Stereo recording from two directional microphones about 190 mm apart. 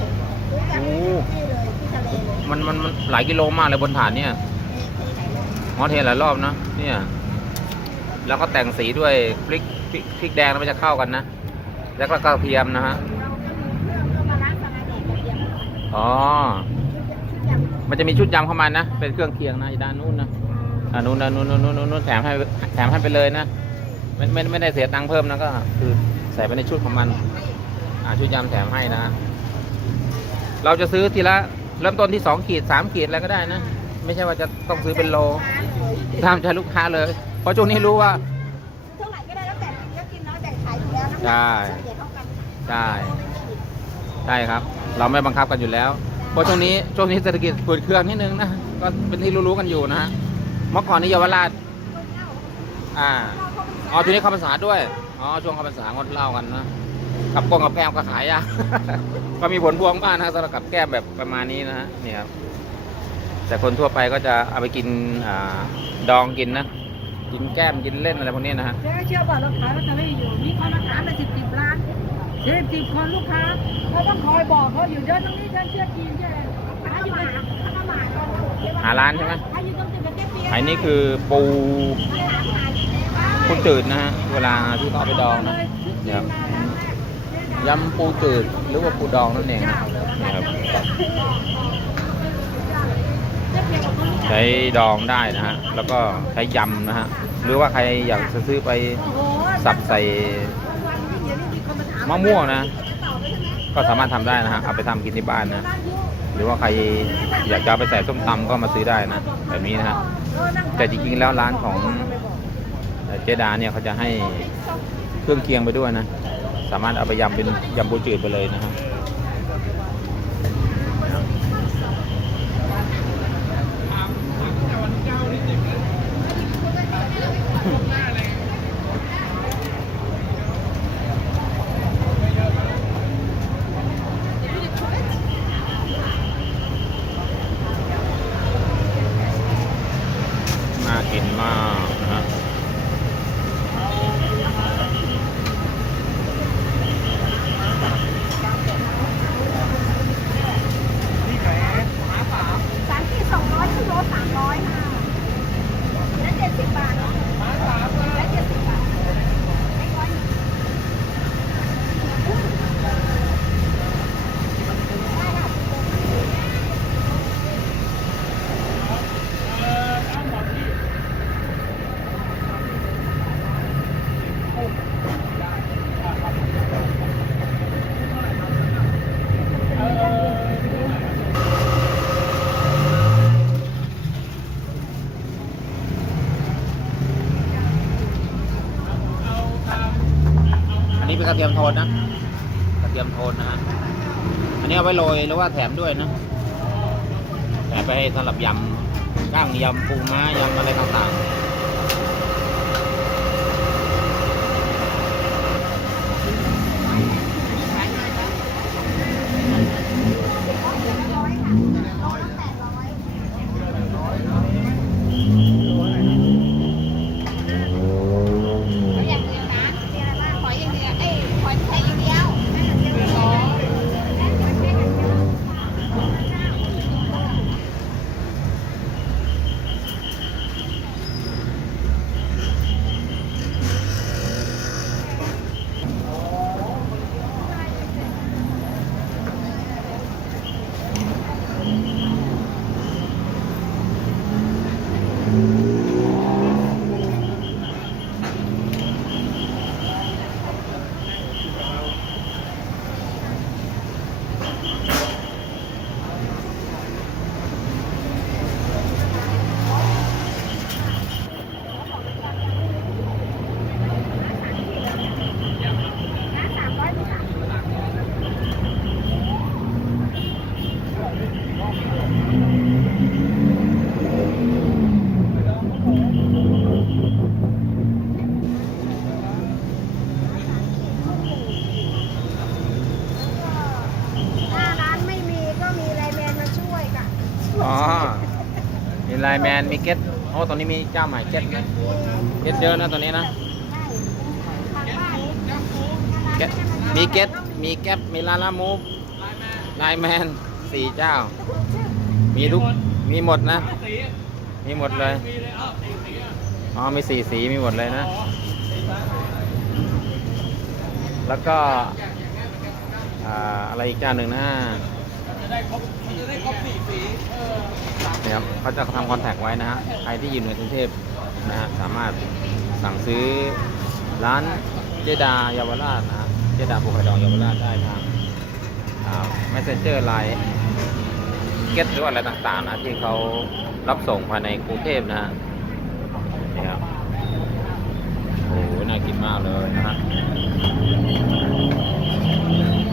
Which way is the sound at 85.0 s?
25° left (ahead or behind).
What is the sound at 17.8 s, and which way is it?
Speech, 10° left (ahead or behind).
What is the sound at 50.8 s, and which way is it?
Speech, 20° left (ahead or behind).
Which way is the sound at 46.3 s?
25° left (ahead or behind).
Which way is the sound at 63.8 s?
5° left (ahead or behind).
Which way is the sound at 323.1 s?
15° left (ahead or behind).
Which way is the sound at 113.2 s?
10° left (ahead or behind).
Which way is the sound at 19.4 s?
20° left (ahead or behind).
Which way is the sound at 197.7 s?
30° left (ahead or behind).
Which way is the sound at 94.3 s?
5° left (ahead or behind).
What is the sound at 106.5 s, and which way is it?
Speech, 15° left (ahead or behind).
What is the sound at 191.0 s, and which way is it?
Speech, 25° left (ahead or behind).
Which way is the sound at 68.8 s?
45° left (ahead or behind).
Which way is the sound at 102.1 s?
Centre (ahead or behind).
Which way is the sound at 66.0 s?
Centre (ahead or behind).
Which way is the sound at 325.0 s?
20° left (ahead or behind).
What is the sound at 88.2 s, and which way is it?
Speech, 25° left (ahead or behind).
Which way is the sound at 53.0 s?
20° left (ahead or behind).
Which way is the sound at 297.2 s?
25° left (ahead or behind).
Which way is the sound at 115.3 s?
20° left (ahead or behind).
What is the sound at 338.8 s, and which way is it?
Vehicle, 30° left (ahead or behind).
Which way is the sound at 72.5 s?
70° left (ahead or behind).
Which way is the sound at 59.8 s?
25° left (ahead or behind).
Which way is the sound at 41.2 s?
25° left (ahead or behind).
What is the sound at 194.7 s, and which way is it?
Speech, 30° left (ahead or behind).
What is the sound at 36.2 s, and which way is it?
Speech, centre (ahead or behind).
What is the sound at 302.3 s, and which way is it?
Speech, 20° left (ahead or behind).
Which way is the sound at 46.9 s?
5° left (ahead or behind).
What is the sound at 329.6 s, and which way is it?
Speech, 10° left (ahead or behind).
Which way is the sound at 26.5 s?
25° left (ahead or behind).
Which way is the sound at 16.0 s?
10° left (ahead or behind).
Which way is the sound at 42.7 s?
10° left (ahead or behind).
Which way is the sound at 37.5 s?
15° left (ahead or behind).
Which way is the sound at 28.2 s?
20° left (ahead or behind).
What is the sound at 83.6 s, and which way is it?
Speech, 10° left (ahead or behind).